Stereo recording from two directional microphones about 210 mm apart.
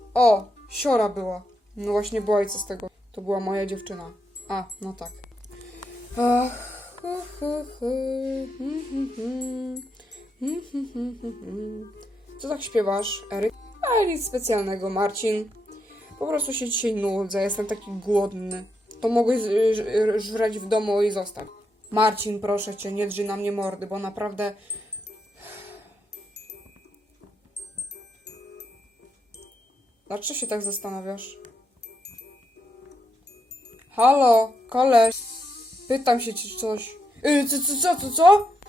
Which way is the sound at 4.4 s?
Centre (ahead or behind).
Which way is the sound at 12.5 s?
5° right (ahead or behind).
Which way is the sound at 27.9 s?
55° left (ahead or behind).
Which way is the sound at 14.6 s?
25° right (ahead or behind).